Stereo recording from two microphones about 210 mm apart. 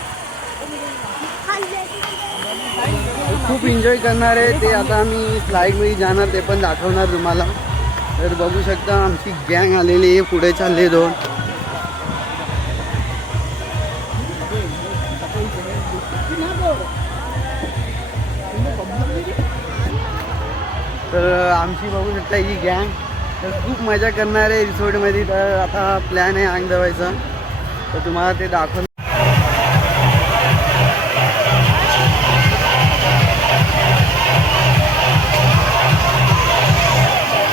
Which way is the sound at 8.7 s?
5° left (ahead or behind).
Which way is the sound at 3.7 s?
10° left (ahead or behind).